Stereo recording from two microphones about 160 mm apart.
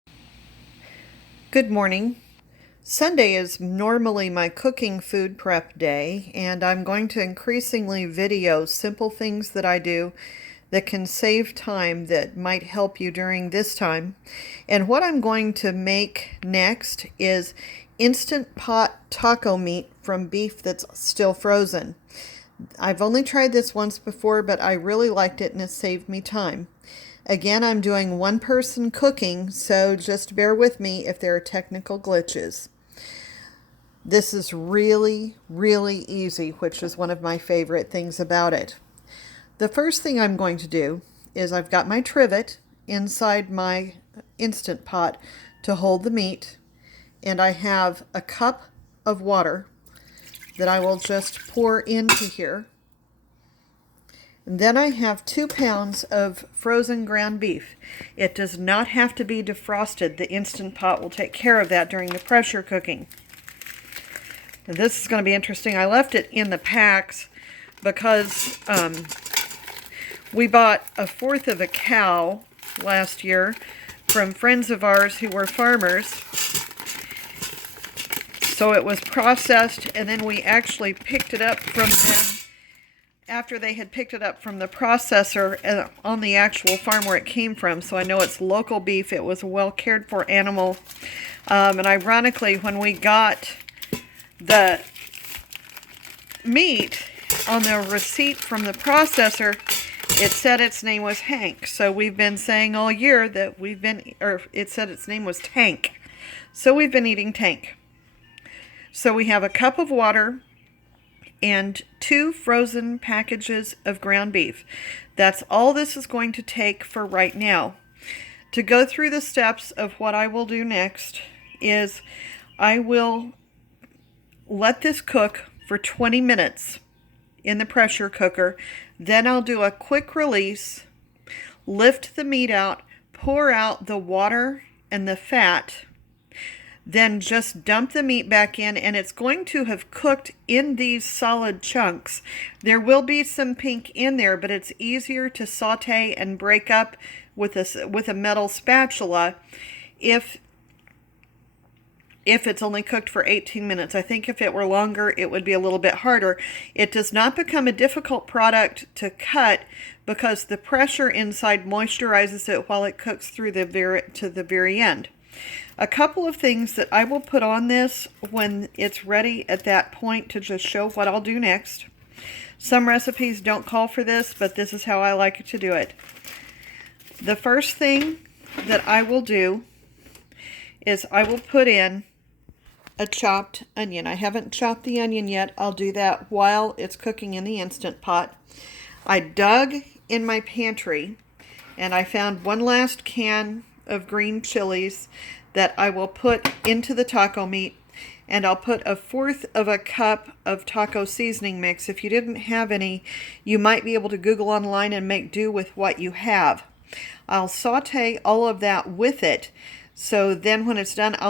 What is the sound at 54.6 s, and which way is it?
Speech, 30° left (ahead or behind).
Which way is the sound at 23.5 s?
25° left (ahead or behind).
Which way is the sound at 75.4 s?
20° left (ahead or behind).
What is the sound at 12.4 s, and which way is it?
Speech, 15° left (ahead or behind).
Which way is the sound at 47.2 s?
25° left (ahead or behind).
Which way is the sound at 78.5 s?
5° left (ahead or behind).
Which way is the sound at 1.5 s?
20° left (ahead or behind).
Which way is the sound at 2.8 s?
40° right (ahead or behind).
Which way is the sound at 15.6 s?
15° left (ahead or behind).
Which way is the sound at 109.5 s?
5° left (ahead or behind).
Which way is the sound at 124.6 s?
10° left (ahead or behind).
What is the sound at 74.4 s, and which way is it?
Speech, centre (ahead or behind).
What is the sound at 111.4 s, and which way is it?
A woman's voice, 5° left (ahead or behind).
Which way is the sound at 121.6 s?
10° left (ahead or behind).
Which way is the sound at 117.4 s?
5° left (ahead or behind).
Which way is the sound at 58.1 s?
10° left (ahead or behind).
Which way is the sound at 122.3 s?
15° left (ahead or behind).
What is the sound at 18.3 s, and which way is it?
A woman's voice, 20° left (ahead or behind).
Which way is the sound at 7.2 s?
20° left (ahead or behind).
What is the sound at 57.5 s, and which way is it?
Speech, 50° right (ahead or behind).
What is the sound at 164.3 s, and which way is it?
A woman's voice, 5° left (ahead or behind).